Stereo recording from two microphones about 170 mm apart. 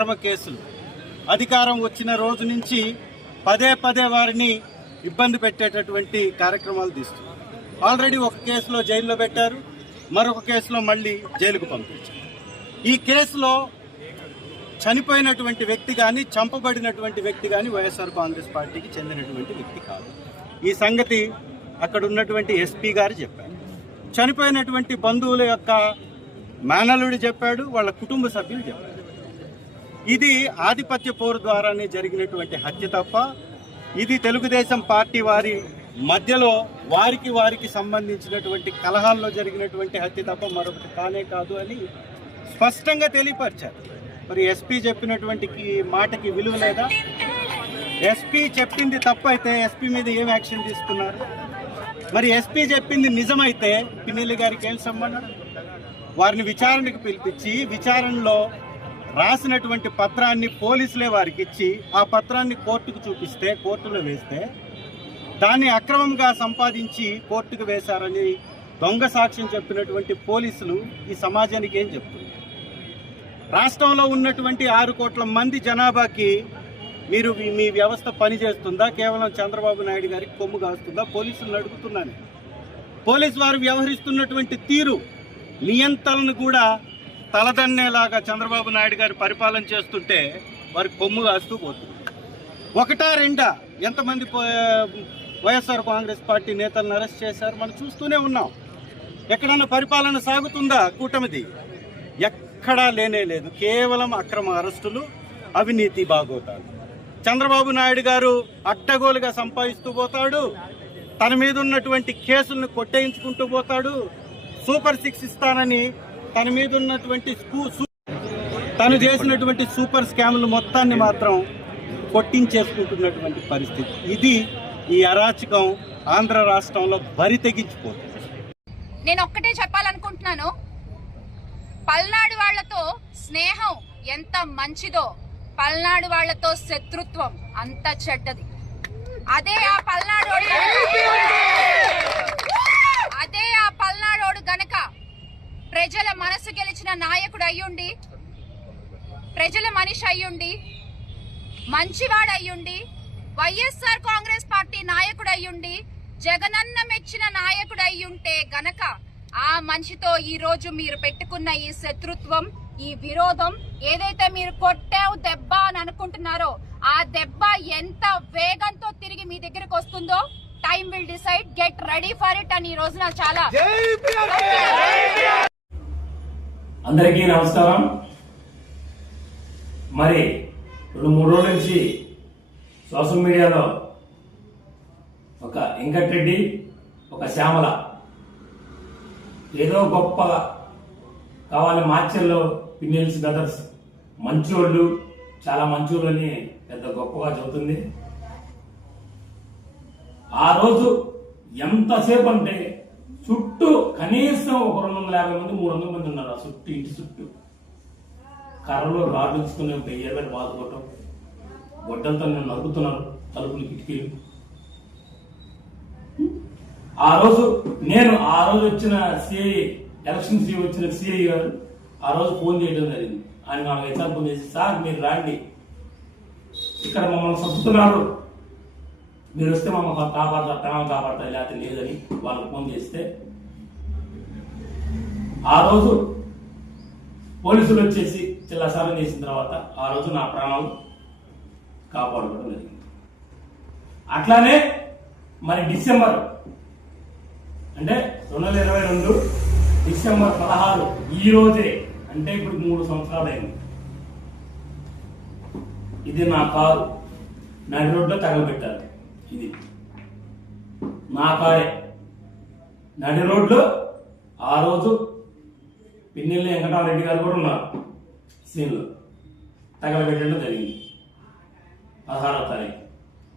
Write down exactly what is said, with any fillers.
కేసులు అధికారం వచ్చిన రోజు నుంచి పదే పదే వారిని ఇబ్బంది పెట్టేటటువంటి కార్యక్రమాలు తీస్తున్నారు. ఆల్రెడీ ఒక కేసులో జైల్లో పెట్టారు, మరొక కేసులో మళ్ళీ జైలుకు పంపించారు. ఈ కేసులో చనిపోయినటువంటి వ్యక్తి కానీ చంపబడినటువంటి వ్యక్తి కానీ వైఎస్ఆర్ కాంగ్రెస్ పార్టీకి చెందినటువంటి వ్యక్తి కాదు. ఈ సంగతి అక్కడ ఉన్నటువంటి ఎస్పీ గారు చెప్పారు. చనిపోయినటువంటి బంధువుల యొక్క మేనలుడు చెప్పాడు, వాళ్ళ కుటుంబ సభ్యులు చెప్పారు. ఇది ఆధిపత్య పోరు ద్వారానే జరిగినటువంటి హత్య తప్ప ఇది తెలుగుదేశం పార్టీ వారి మధ్యలో వారికి వారికి సంబంధించినటువంటి కలహాల్లో జరిగినటువంటి హత్య తప్ప మరొకటి కానే కాదు అని స్పష్టంగా తెలియపరిచారు. మరి ఎస్పీ చెప్పినటువంటి మాటకి విలువ లేదా? ఎస్పీ చెప్పింది తప్పు అయితే ఎస్పీ మీద ఏం యాక్షన్ తీసుకున్నారు? మరి ఎస్పీ చెప్పింది నిజమైతే పిన్నెల్లి గారికి ఏం సంబంధం? వారిని విచారణకు పిలిపించి విచారణలో రాసినటువంటి పత్రాన్ని పోలీసులే వారికి ఇచ్చి ఆ పత్రాన్ని కోర్టుకు చూపిస్తే కోర్టులో వేస్తే దాన్ని అక్రమంగా సంపాదించి కోర్టుకు వేశారని దొంగ సాక్ష్యం చెప్పినటువంటి పోలీసులు ఈ సమాజానికి ఏం చెప్తున్నారు? రాష్ట్రంలో ఉన్నటువంటి ఆరు కోట్ల మంది జనాభాకి మీరు మీ వ్యవస్థ పనిచేస్తుందా? కేవలం చంద్రబాబు నాయుడు గారికి కొమ్ము కాస్తుందా? పోలీసులను అడుగుతున్నాను. పోలీసు వారు వ్యవహరిస్తున్నటువంటి తీరు నియంత్రణను కూడా తలదన్నేలాగా చంద్రబాబు నాయుడు గారు పరిపాలన చేస్తుంటే వారి కొమ్ము కాస్తూ పోతుంది. ఒకటా రెండా ఎంతమంది వైఎస్ఆర్ కాంగ్రెస్ పార్టీ నేతలను అరెస్ట్ చేశారు మనం చూస్తూనే ఉన్నాం. ఎక్కడన్నా పరిపాలన సాగుతుందా కూటమిది? ఎక్కడా లేనే లేదు. కేవలం అక్రమ అరెస్టులు, అవినీతి బాగోతాడు. చంద్రబాబు నాయుడు గారు అడ్డగోలుగా సంపాదిస్తూ పోతాడు, తన మీద ఉన్నటువంటి కేసులను కొట్టేయించుకుంటూ పోతాడు. సూపర్ సిక్స్ ఇస్తానని తన మీద ఉన్నటువంటి తను చేసినటువంటి సూపర్ స్కామ్లు మొత్తాన్ని మాత్రం కొట్టించేసుకుంటున్నటువంటి పరిస్థితి. ఇది ఈ అరాచకం ఆంధ్ర రాష్ట్రంలో బరి తెగించిపోతుంది. నేను ఒక్కటే చెప్పాలనుకుంటున్నాను, పల్నాడు వాళ్లతో స్నేహం ఎంత మంచిదో పల్నాడు వాళ్లతో శత్రుత్వం అంత చెడ్డది. అదే ఆ పల్నాడోడు అదే ఆ పల్నాడోడు గనక ప్రజల మనసు గెలిచిన నాయకుడు అయ్యుండి, ప్రజల మనిషి అయ్యుండి, మంచివాడు అయ్యుండి, వైఎస్ఆర్ కాంగ్రెస్ పార్టీ నాయకుడు అయ్యుండి, జగనన్న మెచ్చిన నాయకుడు అయ్యుంటే గనక ఆ మనిషితో ఈ రోజు మీరు పెట్టుకున్న ఈ శత్రుత్వం, ఈ విరోధం ఏదైతే మీరు కొట్టావు దెబ్బ అని అనుకుంటున్నారో ఆ దెబ్బ ఎంత వేగంతో తిరిగి మీ దగ్గరకు వస్తుందో time will decide. Get ready for it అని ఈ రోజున చాలా. అందరికీ నమస్కారం. మరి రెండు మూడు రోజుల నుంచి సోషల్ మీడియాలో ఒక వెంకటరెడ్డి, ఒక శ్యామల ఏదో గొప్ప కావాలి మాచర్లో పిన్నెల్స్ బ్రదర్స్ మంచోళ్ళు, చాలా మంచోళ్ళని పెద్ద గొప్పగా చెబుతుంది. ఆ రోజు ఎంతసేపు అంటే చుట్టూ కనీసం ఒక రెండు వందల యాభై మంది మూడు వందల మంది ఉన్నారు. ఆ చుట్టూ ఇంటి చుట్టూ కర్రలో రాడుచుకుని బెయ్యల మీద బాదుకోవటం, గొడ్డలతో నేను నరుకుతున్నారు తలుపులు కిటికీలు. ఆ రోజు నేను ఆ రోజు వచ్చిన సిఐ ఎలక్షన్ సిఐ వచ్చిన సిఐ గారు ఆ రోజు ఫోన్ చేయడం జరిగింది. ఆయన నాకు ఎగ్జామ్ ఫోన్ చేసి, సార్ మీరు రాండి, ఇక్కడ మమ్మల్ని చంపుతున్నారు, మీరు వస్తే మమ్మల్ని కాపాడతారు, ప్రాణం కాపాడతారు, లేకపోతే లేదని వాళ్ళకి ఫోన్ చేస్తే ఆ రోజు పోలీసులు వచ్చేసి చిల్లసారం చేసిన తర్వాత ఆ రోజు నా ప్రాణాలు కాపాడుకోవడం జరిగింది. అట్లానే మరి డిసెంబర్ అంటే రెండు వేల ఇరవై రెండు డిసెంబర్ పదహారు ఈ రోజే అంటే ఇప్పుడు మూడు సంవత్సరాలు అయింది. ఇది నా కారు నడి రోడ్లో తగలబెట్టారు. ఇది నా కారే నడి రోడ్లో. ఆ రోజు పిన్నెల్లి వెంకటరెడ్డి గారు కూడా ఉన్నారు సీన్లో. తగలబెట్టడం జరిగింది పదహారవ తారీఖు.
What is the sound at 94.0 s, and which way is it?
Speech, 25° left (ahead or behind).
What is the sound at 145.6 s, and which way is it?
A woman's voice, centre (ahead or behind).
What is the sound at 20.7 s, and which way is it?
A man's voice, 5° left (ahead or behind).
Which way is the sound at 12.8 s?
30° left (ahead or behind).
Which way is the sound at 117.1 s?
30° left (ahead or behind).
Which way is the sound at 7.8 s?
35° left (ahead or behind).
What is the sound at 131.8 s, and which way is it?
A woman's voice, centre (ahead or behind).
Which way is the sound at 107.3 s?
5° left (ahead or behind).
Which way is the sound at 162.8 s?
10° left (ahead or behind).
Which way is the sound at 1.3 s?
30° left (ahead or behind).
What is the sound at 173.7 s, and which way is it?
A woman's voice, centre (ahead or behind).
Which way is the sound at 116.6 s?
40° left (ahead or behind).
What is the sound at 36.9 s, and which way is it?
A man's voice, 40° left (ahead or behind).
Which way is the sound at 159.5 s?
Centre (ahead or behind).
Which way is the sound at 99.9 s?
10° left (ahead or behind).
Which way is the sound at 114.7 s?
5° left (ahead or behind).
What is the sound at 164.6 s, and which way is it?
A woman's voice, centre (ahead or behind).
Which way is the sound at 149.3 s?
Centre (ahead or behind).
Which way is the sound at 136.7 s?
Centre (ahead or behind).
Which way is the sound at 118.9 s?
30° left (ahead or behind).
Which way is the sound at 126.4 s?
30° left (ahead or behind).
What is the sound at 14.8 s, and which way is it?
Speech, 30° left (ahead or behind).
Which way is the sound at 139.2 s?
Centre (ahead or behind).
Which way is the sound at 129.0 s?
Centre (ahead or behind).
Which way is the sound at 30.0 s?
10° left (ahead or behind).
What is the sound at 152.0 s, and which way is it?
A woman's voice, centre (ahead or behind).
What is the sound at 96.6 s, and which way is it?
Speech, 30° left (ahead or behind).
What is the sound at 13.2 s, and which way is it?
A man's voice, 10° left (ahead or behind).